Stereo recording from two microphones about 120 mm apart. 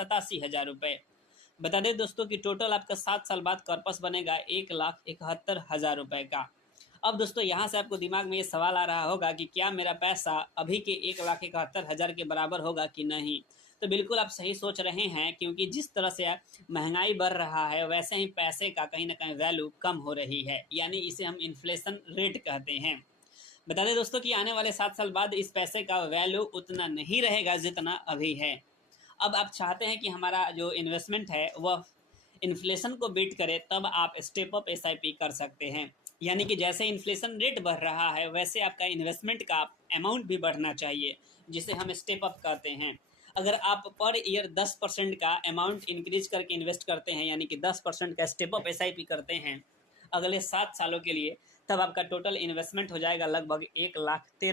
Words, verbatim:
सतासी हजार रुपये। बता दें दोस्तों कि टोटल आपका सात साल बाद कॉर्पस बनेगा एक लाख इकहत्तर हज़ार रुपये का। अब दोस्तों यहाँ से आपको दिमाग में ये सवाल आ रहा होगा कि क्या मेरा पैसा अभी के एक लाख इकहत्तर हज़ार के बराबर होगा कि नहीं। तो बिल्कुल आप सही सोच रहे हैं, क्योंकि जिस तरह से महंगाई बढ़ रहा है वैसे ही पैसे का कहीं ना कहीं वैल्यू कम हो रही है, यानी इसे हम इन्फ्लेशन रेट कहते हैं। बता दें दोस्तों कि आने वाले सात साल बाद इस पैसे का वैल्यू उतना नहीं रहेगा जितना अभी है। अब आप चाहते हैं कि हमारा जो इन्वेस्टमेंट है वह इन्फ्लेशन को बीट करे, तब आप step up S I P कर सकते हैं। यानी कि जैसे इन्फ्लेशन रेट बढ़ रहा है वैसे आपका इन्वेस्टमेंट का अमाउंट भी बढ़ना चाहिए, जिसे हम स्टेप अप कहते हैं। अगर आप पर ईयर दस परसेंट का अमाउंट इंक्रीज करके इन्वेस्ट करते हैं, यानी कि दस परसेंट का step up S I P करते हैं अगले सात सालों के लिए, तब आपका टोटल इन्वेस्टमेंट हो जाएगा लगभग एक लाख तेरह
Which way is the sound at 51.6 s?
30° left (ahead or behind).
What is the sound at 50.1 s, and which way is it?
Speech, 40° left (ahead or behind).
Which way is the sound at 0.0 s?
50° left (ahead or behind).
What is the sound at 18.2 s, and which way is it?
Speech, 45° left (ahead or behind).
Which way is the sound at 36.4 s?
50° left (ahead or behind).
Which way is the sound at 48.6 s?
5° right (ahead or behind).